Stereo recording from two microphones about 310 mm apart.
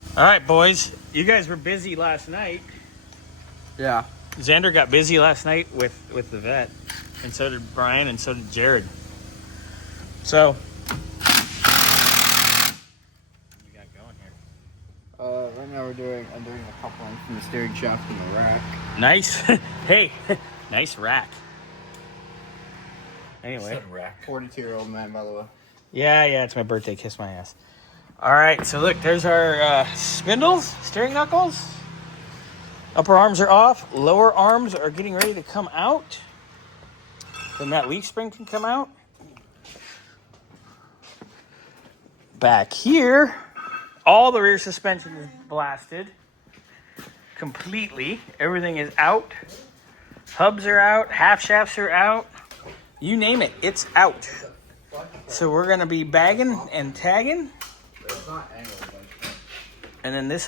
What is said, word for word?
All right, boys. You guys were busy last night. Yeah. Xander got busy last night with, with the vet. And so did Brian, and so did Jared. So, what do you got going here? Uh, right now we're doing, I'm doing a coupling from the steering shaft and the rack. Nice. Hey, nice rack. Anyway. Rack. forty-two-year-old man, by the way. Yeah, yeah, it's my birthday. Kiss my ass. All right, so look, there's our uh, spindles, steering knuckles. Upper arms are off. Lower arms are getting ready to come out. Then that leaf spring can come out. Back here, all the rear suspension is blasted completely. Everything is out. Hubs are out. Half shafts are out. You name it, it's out. So we're going to be bagging and tagging. And then this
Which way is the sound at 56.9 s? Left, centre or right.
Centre.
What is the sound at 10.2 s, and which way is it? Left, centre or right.
Speech, centre.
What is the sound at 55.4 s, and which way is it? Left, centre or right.
Speech, left.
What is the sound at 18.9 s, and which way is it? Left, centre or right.
A man's voice, centre.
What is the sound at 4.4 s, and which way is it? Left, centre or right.
A man's voice, centre.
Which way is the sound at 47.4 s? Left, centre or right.
Centre.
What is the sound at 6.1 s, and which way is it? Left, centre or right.
Speech, left.